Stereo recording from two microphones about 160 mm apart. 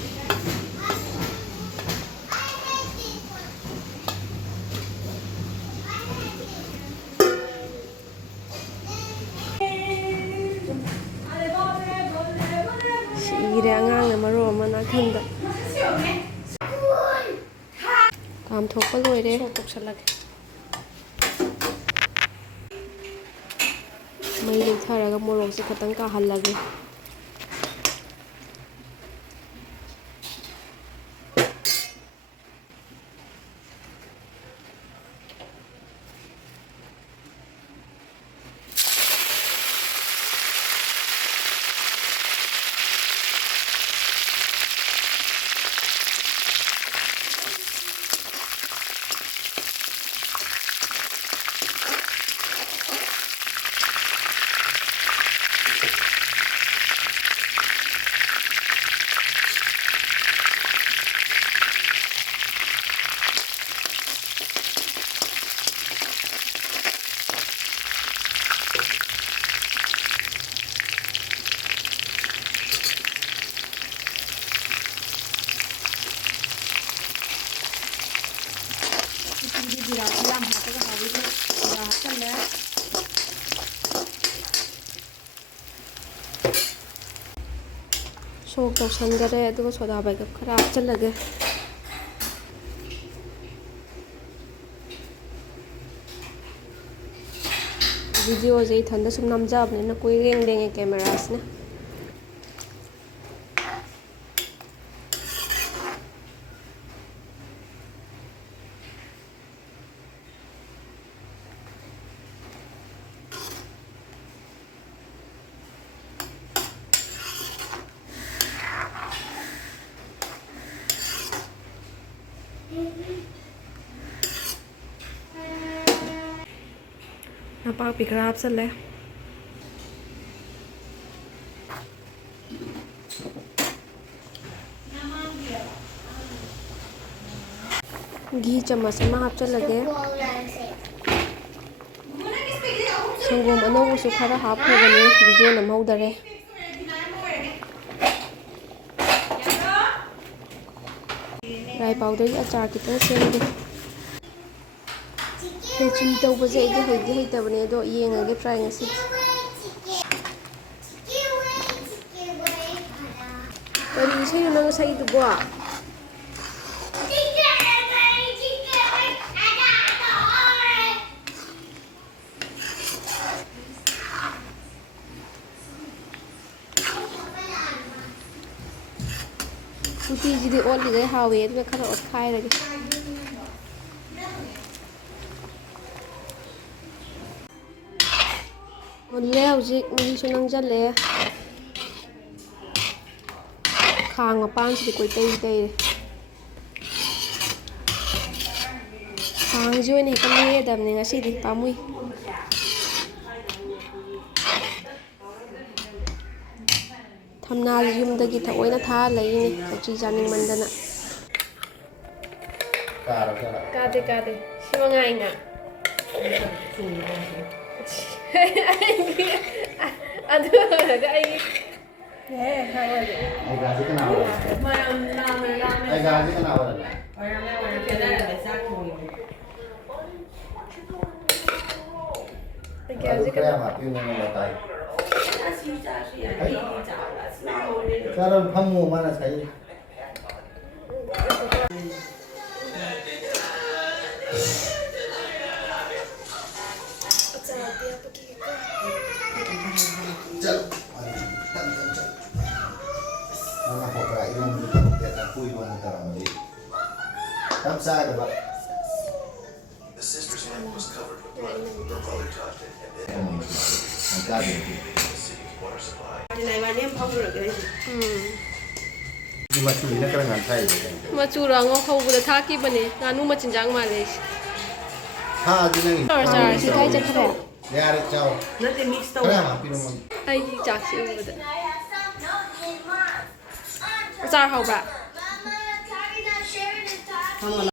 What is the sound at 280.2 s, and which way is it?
Speech, 5° left (ahead or behind).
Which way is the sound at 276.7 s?
30° left (ahead or behind).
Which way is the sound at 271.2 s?
5° right (ahead or behind).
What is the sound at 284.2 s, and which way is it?
Speech, centre (ahead or behind).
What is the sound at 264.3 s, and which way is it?
Speech, 5° right (ahead or behind).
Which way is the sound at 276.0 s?
5° left (ahead or behind).